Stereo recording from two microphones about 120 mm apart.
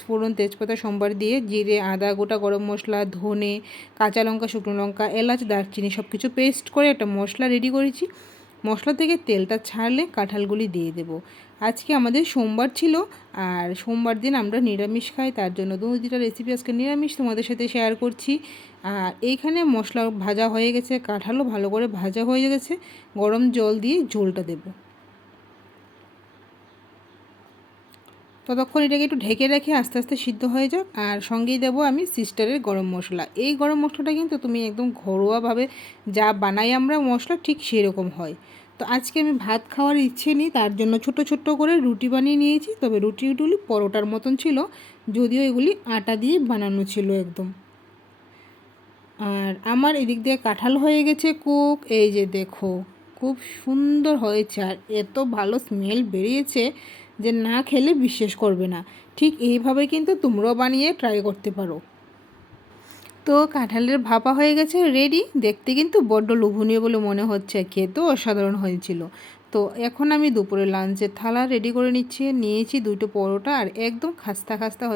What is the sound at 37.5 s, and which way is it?
Speech, 50° left (ahead or behind).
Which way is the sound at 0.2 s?
40° left (ahead or behind).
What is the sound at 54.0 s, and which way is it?
Speech, 40° left (ahead or behind).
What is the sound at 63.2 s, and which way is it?
Speech, 35° left (ahead or behind).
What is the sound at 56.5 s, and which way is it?
A woman's voice, 50° left (ahead or behind).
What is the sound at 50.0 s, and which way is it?
Speech, 50° left (ahead or behind).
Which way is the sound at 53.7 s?
25° left (ahead or behind).